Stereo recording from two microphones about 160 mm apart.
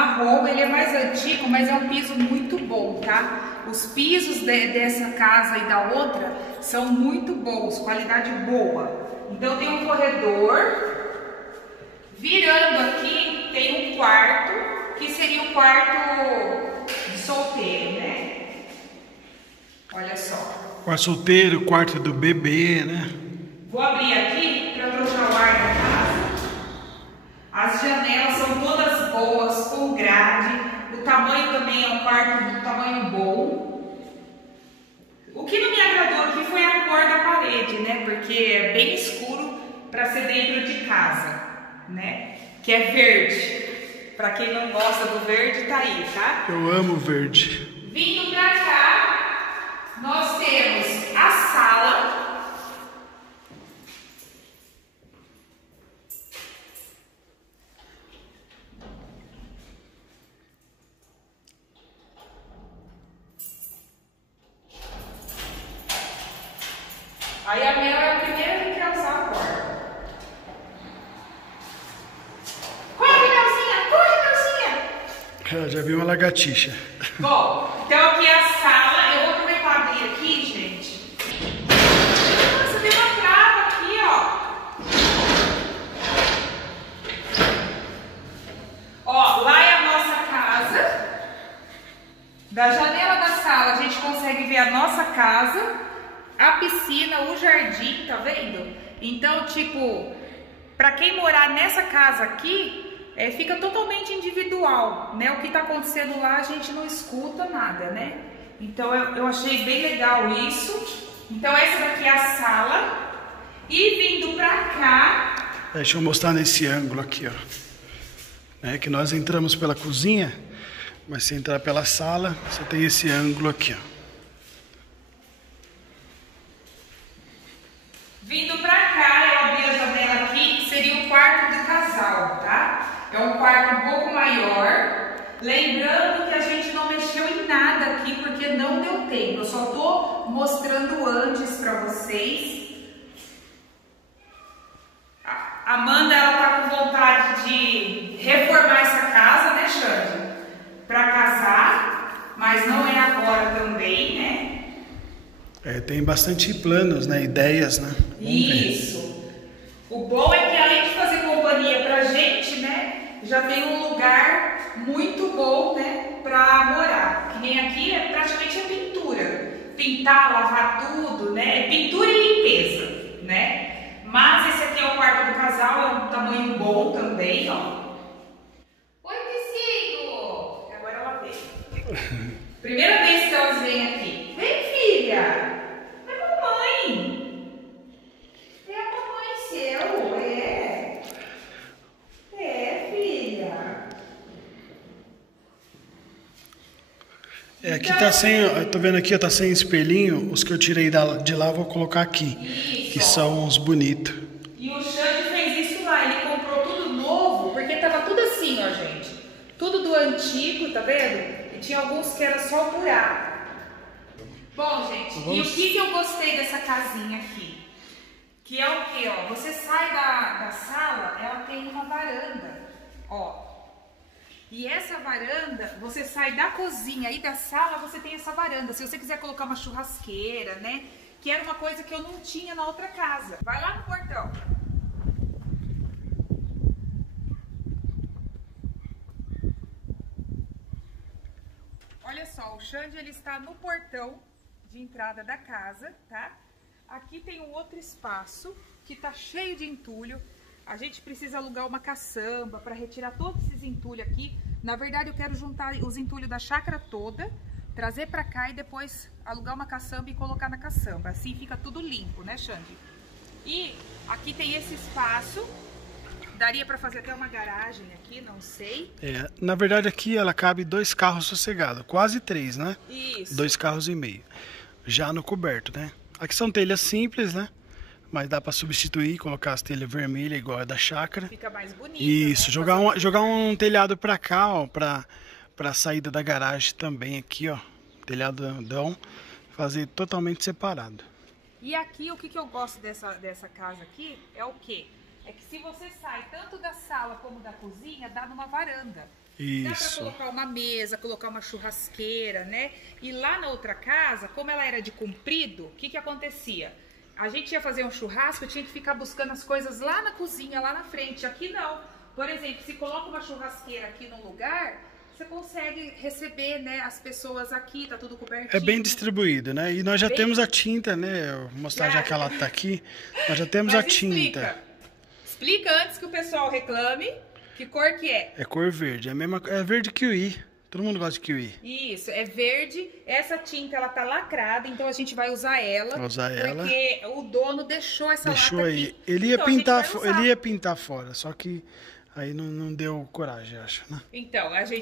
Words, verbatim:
Marrom, ele é mais antigo, mas é um piso muito bom, tá? Os pisos de, dessa casa e da outra são muito bons, qualidade boa. Então tem um corredor, virando aqui tem um quarto, que seria o quarto de solteiro, né? Olha só. Quarto solteiro, quarto do bebê, né? Vou abrir aqui para trocar o ar da casa. As janelas são todas boas, com grade. O tamanho também é um quarto de tamanho bom. O que não me agradou aqui foi a cor da parede, né? Porque é bem escuro para ser dentro de casa, né? Que é verde. Para quem não gosta do verde, tá aí, tá? Eu amo verde. Vindo para cá, nós temos a sala. Aí a Mel é a primeira que quer usar a porta. Corre, Melzinha! Corre, Melzinha! Já viu uma lagartixa. Bom, então aqui é a sala. Eu vou aproveitar e abrir aqui, gente. Nossa, tem uma trava aqui, ó. Ó, lá é a nossa casa. Da janela da sala a gente consegue ver a nossa casa. A piscina, o jardim, tá vendo? Então, tipo, pra quem morar nessa casa aqui, é, fica totalmente individual, né? O que tá acontecendo lá a gente não escuta nada, né? Então eu, eu achei bem legal isso. Então essa daqui é a sala. E vindo pra cá... Deixa eu mostrar nesse ângulo aqui, ó. É que nós entramos pela cozinha, mas se entrar pela sala, você tem esse ângulo aqui, ó. Vindo pra cá, eu abri a janela aqui, que seria o quarto do casal, tá? É um quarto um pouco maior. Lembrando que a gente não mexeu em nada aqui, porque não deu tempo. Eu só tô mostrando antes pra vocês. A Amanda, ela tá com vontade de reformar essa casa, né, Xande? Pra casar, mas não é agora também, né? É, tem bastante planos, né? Ideias, né? Vamos Isso. Ver. O bom é que além de fazer companhia pra gente, né? Já tem um lugar muito bom, né? Pra morar. Que nem aqui é praticamente a pintura. Pintar, lavar tudo, né? Pintura e limpeza, né? Mas esse aqui é o quarto do casal, é um tamanho bom também, ó. Oi, Tecido! Agora ela veio. Primeira vez que elas vêm aqui. Vem, filha! É a mamãe! É a mamãe seu, é? É, filha! É, aqui então, tá sem, eu tô vendo aqui, ó, tá sem espelhinho. Os que eu tirei de lá eu vou colocar aqui. Isso. Que são os bonitos. E o Xande fez isso lá, ele comprou tudo novo, porque tava tudo assim, ó, gente. Tudo do antigo, tá vendo? E tinha alguns que era só o buraco. Bom, gente, Vamos... e o que, que eu gostei dessa casinha aqui? Que é o que, ó? Você sai da, da sala, ela tem uma varanda, ó. E essa varanda, você sai da cozinha e da sala, você tem essa varanda. Se você quiser colocar uma churrasqueira, né? Que era uma coisa que eu não tinha na outra casa. Vai lá no portão. Olha só, o Xande, ele está no portão de entrada da casa, tá? Aqui tem um outro espaço que tá cheio de entulho. A gente precisa alugar uma caçamba para retirar todos esses entulhos aqui. Na verdade, eu quero juntar os entulhos da chácara toda, trazer para cá e depois alugar uma caçamba e colocar na caçamba. Assim fica tudo limpo, né, Xande? E aqui tem esse espaço. Daria para fazer até uma garagem aqui, não sei. É, na verdade aqui ela cabe dois carros sossegados, quase três, né? Isso. Dois carros e meio. Já no coberto, né? Aqui são telhas simples, né? Mas dá para substituir, colocar as telhas vermelhas igual a da chácara. Fica mais bonito. Isso, né? jogar, um, jogar um telhado para cá, ó, para para a saída da garagem também aqui, ó. Telhadão, fazer totalmente separado. E aqui, o que, que eu gosto dessa, dessa casa aqui é o quê? É que se você sai tanto da sala como da cozinha, dá numa varanda. Isso. Dá para colocar uma mesa, colocar uma churrasqueira, né? E lá na outra casa, como ela era de comprido, o que, que acontecia? A gente ia fazer um churrasco, tinha que ficar buscando as coisas lá na cozinha, lá na frente. Aqui não. Por exemplo, se coloca uma churrasqueira aqui no lugar, você consegue receber, né, as pessoas aqui, tá tudo cobertinho. É bem distribuído, né? E nós já bem... temos a tinta, né? Eu vou mostrar já, já que ela tá aqui. Nós já temos Mas a explica. tinta. Explica antes que o pessoal reclame. Que cor que é? É cor verde. É, a mesma, é verde kiwi. Todo mundo gosta de kiwi. Isso, é verde. Essa tinta, ela tá lacrada, então a gente vai usar ela. Vai usar ela. Porque o dono deixou essa deixou lata aí. Aqui. Ele ia, então, pintar, ele ia pintar fora, só que aí não, não deu coragem, acho, né? Então, a gente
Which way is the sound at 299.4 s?
5° right (ahead or behind).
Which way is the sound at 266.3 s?
90° left.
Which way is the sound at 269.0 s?
5° left (ahead or behind).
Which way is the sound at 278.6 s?
10° right (ahead or behind).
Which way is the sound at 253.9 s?
30° left (ahead or behind).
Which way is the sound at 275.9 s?
5° left (ahead or behind).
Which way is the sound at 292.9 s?
30° left (ahead or behind).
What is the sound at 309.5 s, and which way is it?
A woman's voice, 65° left (ahead or behind).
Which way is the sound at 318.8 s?
15° left (ahead or behind).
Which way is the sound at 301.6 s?
90° left.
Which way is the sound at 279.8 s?
10° left (ahead or behind).